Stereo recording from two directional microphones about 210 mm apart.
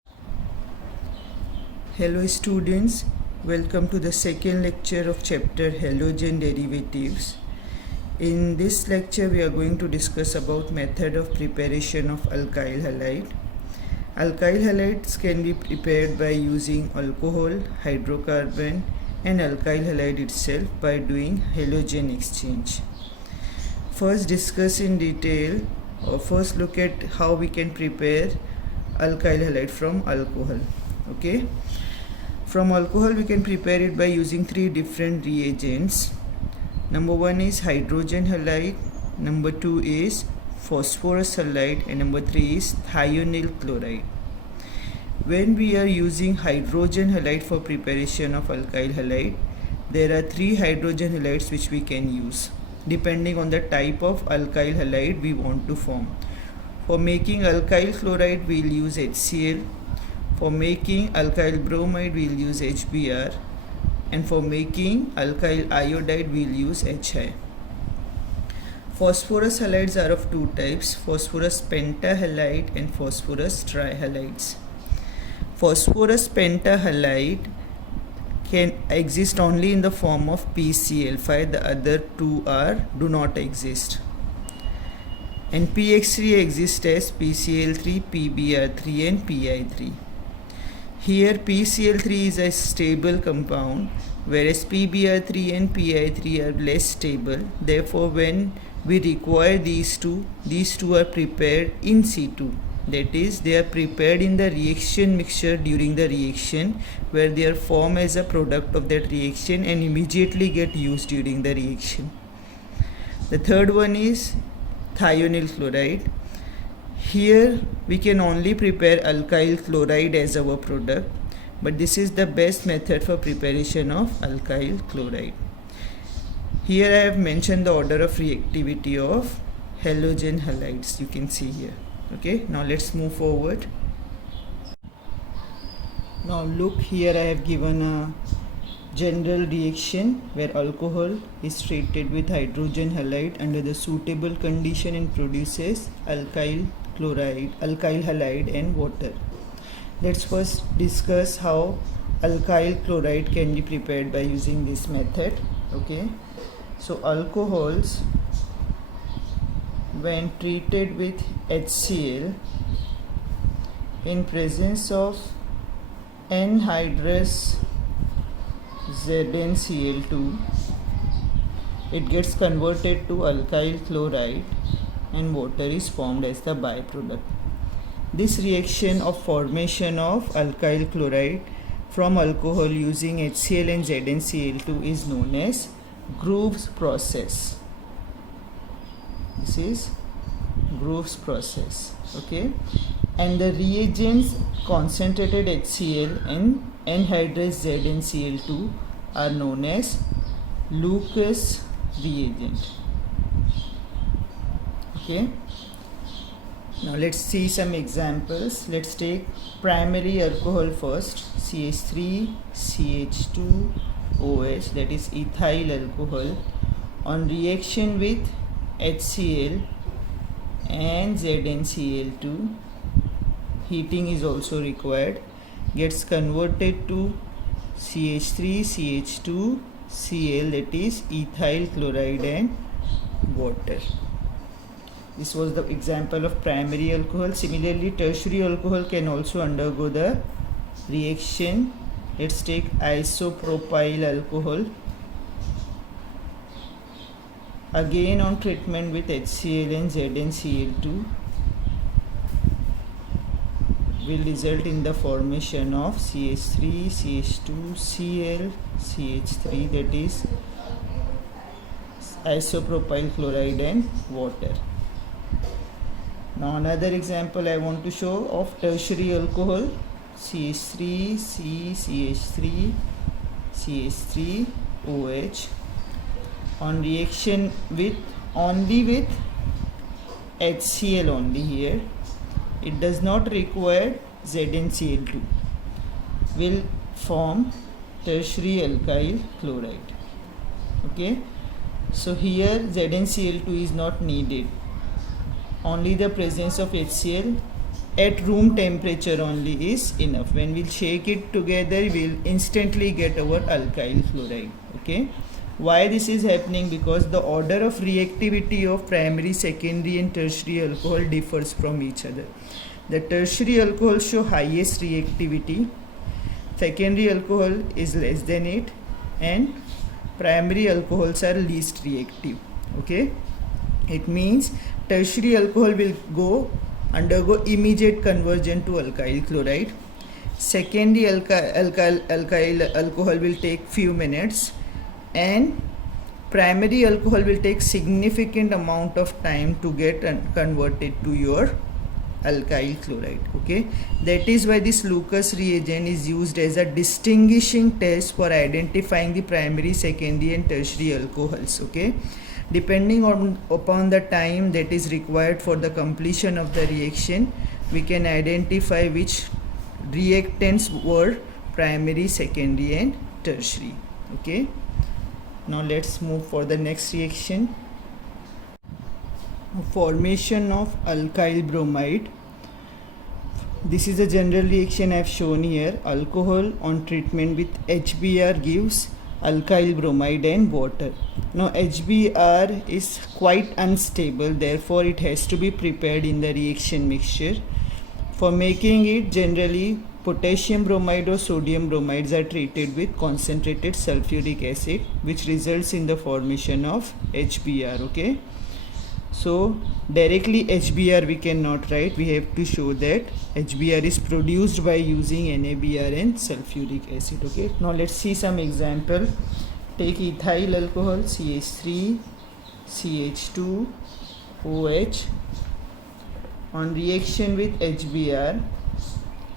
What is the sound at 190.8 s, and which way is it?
Speech, 20° left (ahead or behind).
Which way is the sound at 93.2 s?
55° left (ahead or behind).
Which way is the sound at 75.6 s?
55° left (ahead or behind).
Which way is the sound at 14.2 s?
55° left (ahead or behind).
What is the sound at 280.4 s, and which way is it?
Speech, 30° left (ahead or behind).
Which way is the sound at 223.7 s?
25° left (ahead or behind).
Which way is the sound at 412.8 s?
20° left (ahead or behind).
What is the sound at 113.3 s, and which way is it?
A man's voice, 55° left (ahead or behind).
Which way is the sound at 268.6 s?
30° left (ahead or behind).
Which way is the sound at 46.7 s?
55° left (ahead or behind).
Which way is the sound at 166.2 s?
20° left (ahead or behind).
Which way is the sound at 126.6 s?
55° left (ahead or behind).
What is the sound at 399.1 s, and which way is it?
Speech, 30° left (ahead or behind).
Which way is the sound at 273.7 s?
30° left (ahead or behind).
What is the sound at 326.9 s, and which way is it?
Speech, 45° left (ahead or behind).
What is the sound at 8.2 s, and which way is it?
Speech, 55° left (ahead or behind).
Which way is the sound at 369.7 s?
35° left (ahead or behind).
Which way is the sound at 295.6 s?
25° left (ahead or behind).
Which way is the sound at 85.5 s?
55° left (ahead or behind).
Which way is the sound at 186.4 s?
20° left (ahead or behind).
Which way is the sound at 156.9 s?
20° left (ahead or behind).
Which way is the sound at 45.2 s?
55° left (ahead or behind).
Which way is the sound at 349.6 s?
45° left (ahead or behind).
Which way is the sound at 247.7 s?
30° left (ahead or behind).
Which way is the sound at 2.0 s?
55° left (ahead or behind).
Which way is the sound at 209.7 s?
25° left (ahead or behind).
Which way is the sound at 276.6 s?
30° left (ahead or behind).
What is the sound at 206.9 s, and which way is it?
Speech, 45° left (ahead or behind).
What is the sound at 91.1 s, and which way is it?
Speech, 55° left (ahead or behind).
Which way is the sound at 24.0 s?
55° left (ahead or behind).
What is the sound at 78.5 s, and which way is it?
Speech, 55° left (ahead or behind).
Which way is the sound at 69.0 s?
55° left (ahead or behind).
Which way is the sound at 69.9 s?
55° left (ahead or behind).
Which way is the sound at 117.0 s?
55° left (ahead or behind).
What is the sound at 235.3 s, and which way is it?
Speech, 25° left (ahead or behind).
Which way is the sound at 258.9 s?
30° left (ahead or behind).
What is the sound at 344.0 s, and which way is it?
Speech, 45° left (ahead or behind).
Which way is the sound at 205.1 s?
25° left (ahead or behind).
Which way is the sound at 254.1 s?
30° left (ahead or behind).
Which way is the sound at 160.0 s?
20° left (ahead or behind).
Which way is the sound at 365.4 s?
35° left (ahead or behind).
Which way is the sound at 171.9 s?
25° left (ahead or behind).